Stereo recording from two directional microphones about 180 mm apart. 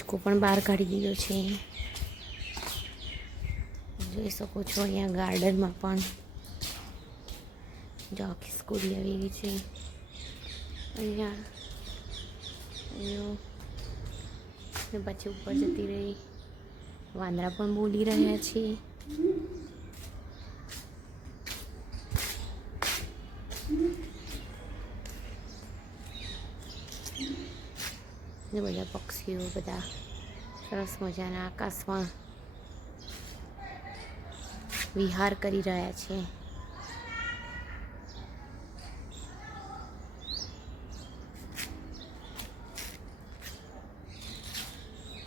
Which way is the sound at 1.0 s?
Centre (ahead or behind).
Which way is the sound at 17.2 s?
10° right (ahead or behind).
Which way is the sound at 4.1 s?
Centre (ahead or behind).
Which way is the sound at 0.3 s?
10° right (ahead or behind).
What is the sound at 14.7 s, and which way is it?
Speech, 5° left (ahead or behind).